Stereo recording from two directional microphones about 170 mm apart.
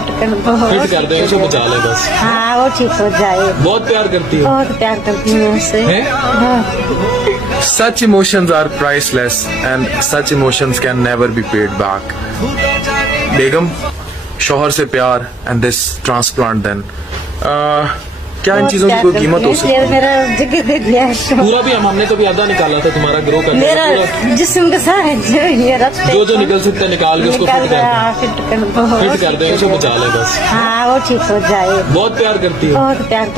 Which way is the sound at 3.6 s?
40° right (ahead or behind).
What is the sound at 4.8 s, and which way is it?
Speech, centre (ahead or behind).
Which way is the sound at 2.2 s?
15° left (ahead or behind).